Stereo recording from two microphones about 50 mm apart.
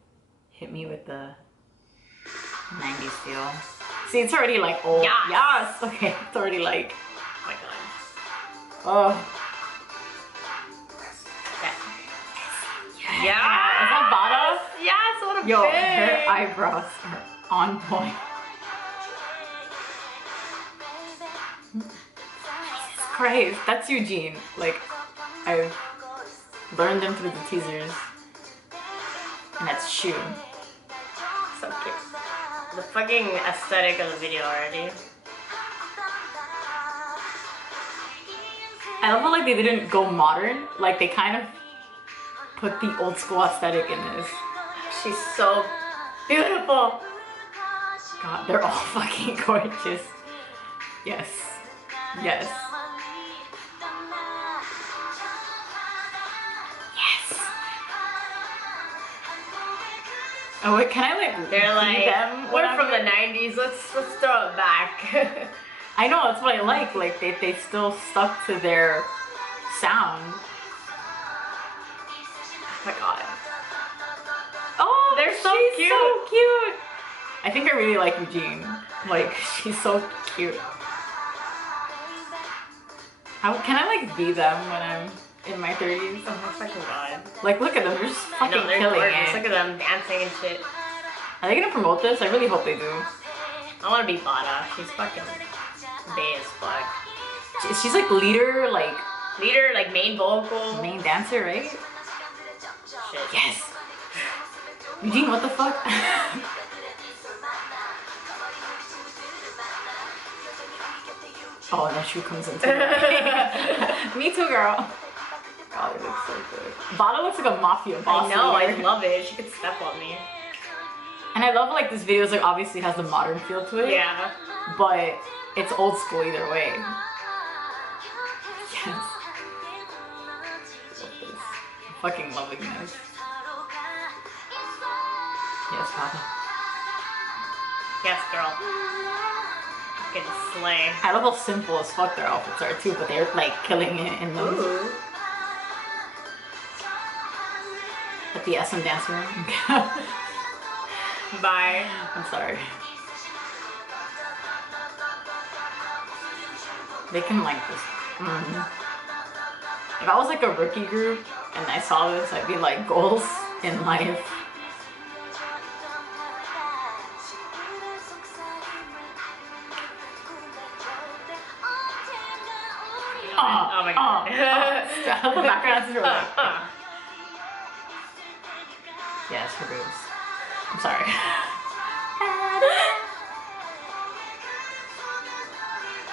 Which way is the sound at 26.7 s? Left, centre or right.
Centre.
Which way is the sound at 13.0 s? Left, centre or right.
Centre.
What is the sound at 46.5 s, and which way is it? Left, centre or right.
Music, centre.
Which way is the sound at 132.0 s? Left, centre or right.
Centre.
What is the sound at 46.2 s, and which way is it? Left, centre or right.
Speech, centre.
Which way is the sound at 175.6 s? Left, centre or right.
Centre.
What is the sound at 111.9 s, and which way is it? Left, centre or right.
Speech, centre.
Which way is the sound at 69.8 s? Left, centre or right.
Centre.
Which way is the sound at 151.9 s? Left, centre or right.
Centre.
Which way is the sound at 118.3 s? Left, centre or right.
Centre.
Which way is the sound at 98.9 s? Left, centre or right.
Centre.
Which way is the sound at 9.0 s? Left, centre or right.
Centre.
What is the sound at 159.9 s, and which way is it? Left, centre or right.
Speech, centre.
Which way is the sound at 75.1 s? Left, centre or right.
Centre.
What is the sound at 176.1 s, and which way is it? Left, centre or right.
Music, centre.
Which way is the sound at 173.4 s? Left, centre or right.
Centre.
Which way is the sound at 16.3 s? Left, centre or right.
Centre.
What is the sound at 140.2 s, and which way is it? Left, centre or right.
Speech, centre.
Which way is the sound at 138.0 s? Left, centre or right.
Centre.